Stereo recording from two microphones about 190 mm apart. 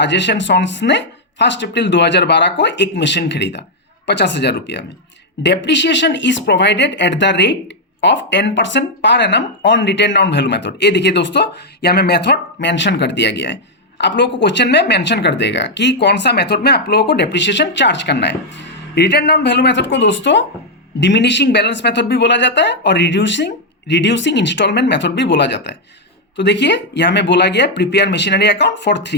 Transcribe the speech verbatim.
Rajesh and सॉन्स ने first April दो हज़ार बारह को एक मशीन खरीदा पचास हज़ार रुपया में। Depreciation is provided at the rate of ten percent per annum on retain down value method. ये देखिए दोस्तों, यहाँ में मेथड मेंशन कर दिया गया है, आप लोगों को क्वेश्चन में मेंशन कर देगा कि कौन सा मेथड में आप लोगों को डेप्रिसिएशन चार्ज करना है। रिटेन डाउन वैल्यू मेथड को दोस्तों डिमिनिशिंग बैलेंस मेथड भी बोला जाता है और रिड्यूसिंग रिड्यूसिंग इंस्टॉलमेंट मेथड भी बोला जाता है। तो देखिए यहाँ में बोला गया prepare machinery account for three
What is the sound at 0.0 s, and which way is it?
Speech, 70° left (ahead or behind).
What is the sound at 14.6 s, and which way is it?
Speech, 65° left (ahead or behind).